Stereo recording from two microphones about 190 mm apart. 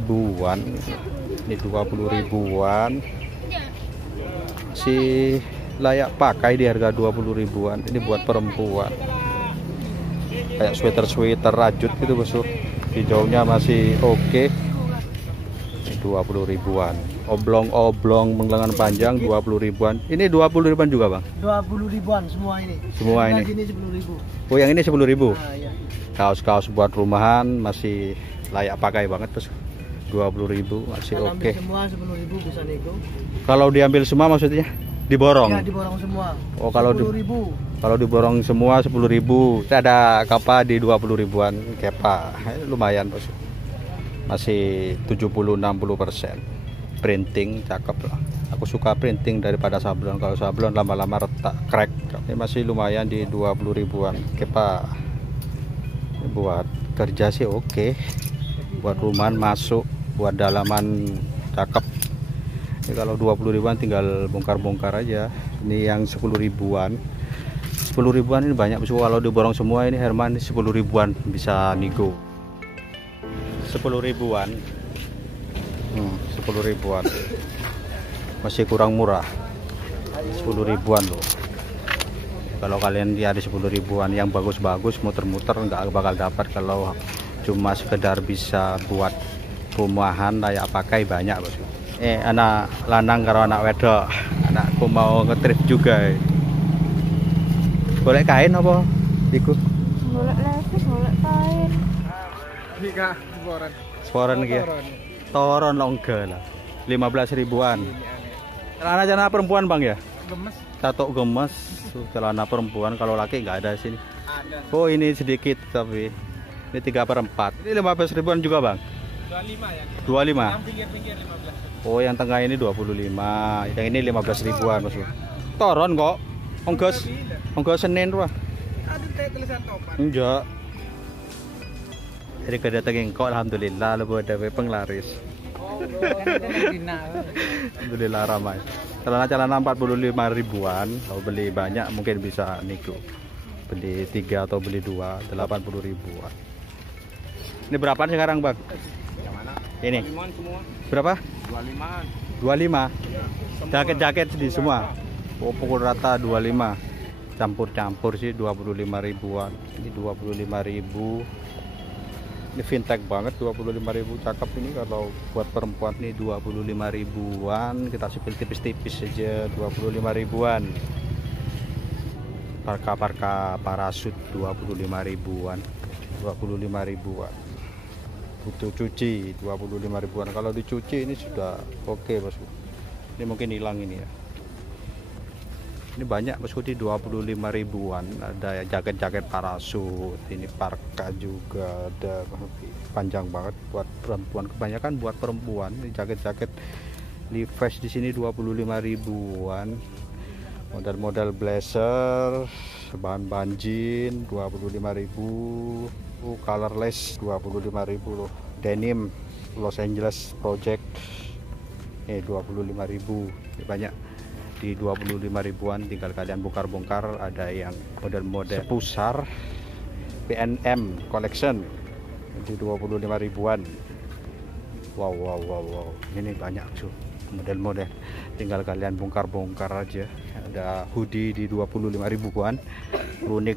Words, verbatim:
ribuan, ini dua puluh ribuan, si layak pakai di harga dua puluh ribuan. Ini buat perempuan, kayak sweater-sweater rajut gitu bosku. Hijaunya masih oke, okay. dua puluh ribuan. Oblong-oblong lengan panjang dua puluh ribuan. Ini dua puluh ribuan juga bang? dua puluh ribuan semua ini. Semua ini? Ini sepuluh ribu. Oh yang ini sepuluh ribu? Nah, iya. Kaos-kaos buat rumahan masih layak pakai banget bosku. dua puluh ribu masih oke. Okay. Semua sepuluh ribu bisa nego. Kalau diambil semua maksudnya diborong? Ya, diborong semua. Oh, kalau sepuluh ribu. Di, kalau diborong semua sepuluh ribu. Ada kapa di dua puluh ribuan kepa. Lumayan bosku. Masih tujuh puluh sampai enam puluh persen. Printing cakep lah. Aku suka printing daripada sablon. Kalau sablon lama-lama retak, crack. Ini masih lumayan di dua puluh ribuan kepa. Ini buat kerja sih oke. Okay. Buat rumahan masuk, buat dalaman cakep. Ini kalau dua puluh ribuan tinggal bongkar-bongkar aja. Ini yang sepuluh ribuan. sepuluh ribuan ini banyak. Kalau diborong semua ini Herman sepuluh ribuan bisa nego. sepuluh ribuan. Hmm, sepuluh ribuan. Masih kurang murah. sepuluh ribuan loh. Kalau kalian dia ada sepuluh ribuan yang bagus-bagus muter-muter nggak bakal dapat. Kalau cuma sekedar bisa buat rumahan layak pakai banyak bosku. Eh anak lanang karo anak wedok, anakku mau ngetrip juga. Boleh kain apa? Iku? Boleh levis, boleh kain. Nika sporan. Sporan iki. Toron longga lah. lima belas ribuan. Celana-celana perempuan bang ya? Gemes. Catok gemes. Celana perempuan, kalau laki nggak ada sini. Ada. Oh ini sedikit tapi. Ini tiga per empat. Ini lima belas ribuan juga bang? dua puluh lima ya? dua puluh lima? Yang pinggir-pinggir lima belas. Oh yang tengah ini dua puluh lima. Yang ini lima belas ribuan maksud. Toron kok? Ongkos? Ongkos Senin wah? Ada tulisan topan. Enggak. Jadi kedatang kok alhamdulillah lebih ada penglaris. Alhamdulillah ramai. Celana-celana empat puluh lima ribuan. Kalau beli banyak mungkin bisa nego. Beli tiga atau beli dua delapan puluh ribuan. Ini berapa sekarang bang? Yang mana? Ini semua. Berapa? dua puluh lima. dua puluh lima. Jaket-jaket di semua. Oh, pukul rata dua puluh lima. Campur-campur sih dua puluh lima ribuan. Ini dua puluh lima ribu. Ini fintech banget dua puluh lima ribu, cakep ini. Kalau buat perempuan nih dua puluh lima ribuan, kita sipil tipis-tipis saja dua puluh lima ribuan. Parka-parka parasut dua puluh lima ribuan. dua puluh lima ribuan. Butuh cuci dua puluh lima ribuan. Kalau dicuci ini sudah oke okay, bosku. Ini mungkin hilang ini ya. Ini banyak bosku di dua puluh lima ribuan. Ada jaket-jaket parasut, ini parka juga ada, panjang banget buat perempuan. Kebanyakan buat perempuan. Ini jaket-jaket Levi's di sini dua puluh lima ribuan. Model-model blazer, bahan-bahan jean dua puluh lima ribu. Uh, colorless dua puluh lima ribu loh. Denim Los Angeles Project eh dua puluh lima ribu. Ini banyak di dua puluh lima ribuan, tinggal kalian bongkar-bongkar. Ada yang model-model pusar P N M collection di dua puluh lima ribuan. Wow wow wow wow. Ini banyak tuh model-model, tinggal kalian bongkar-bongkar aja. Ada hoodie di dua puluh lima ribuan, unik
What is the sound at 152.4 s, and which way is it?
Speech, 10° right (ahead or behind).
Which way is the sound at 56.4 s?
5° right (ahead or behind).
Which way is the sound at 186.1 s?
Centre (ahead or behind).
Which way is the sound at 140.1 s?
5° right (ahead or behind).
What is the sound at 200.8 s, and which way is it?
Speech, centre (ahead or behind).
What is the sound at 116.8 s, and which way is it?
Speech, 5° right (ahead or behind).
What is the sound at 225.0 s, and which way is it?
Speech, centre (ahead or behind).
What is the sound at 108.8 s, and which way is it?
Speech, 10° right (ahead or behind).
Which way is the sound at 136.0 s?
5° right (ahead or behind).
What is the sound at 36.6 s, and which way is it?
Speech, 15° right (ahead or behind).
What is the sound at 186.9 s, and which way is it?
Speech, centre (ahead or behind).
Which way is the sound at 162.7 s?
Centre (ahead or behind).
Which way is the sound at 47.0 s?
Centre (ahead or behind).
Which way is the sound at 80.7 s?
Centre (ahead or behind).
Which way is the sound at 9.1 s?
40° left (ahead or behind).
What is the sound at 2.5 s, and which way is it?
Speech, centre (ahead or behind).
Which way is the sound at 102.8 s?
10° left (ahead or behind).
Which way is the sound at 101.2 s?
20° right (ahead or behind).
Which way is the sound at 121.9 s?
10° right (ahead or behind).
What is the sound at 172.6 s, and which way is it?
Speech, centre (ahead or behind).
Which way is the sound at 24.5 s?
15° left (ahead or behind).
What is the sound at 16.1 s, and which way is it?
Speech, centre (ahead or behind).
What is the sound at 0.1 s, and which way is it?
Speech, centre (ahead or behind).